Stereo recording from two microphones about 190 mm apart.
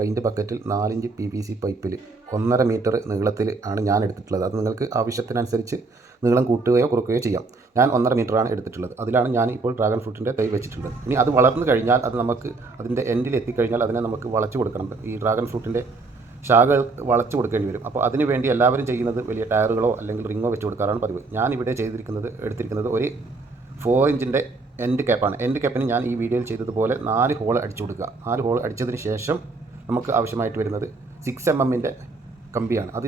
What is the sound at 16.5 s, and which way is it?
Speech, 10° right (ahead or behind).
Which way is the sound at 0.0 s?
15° right (ahead or behind).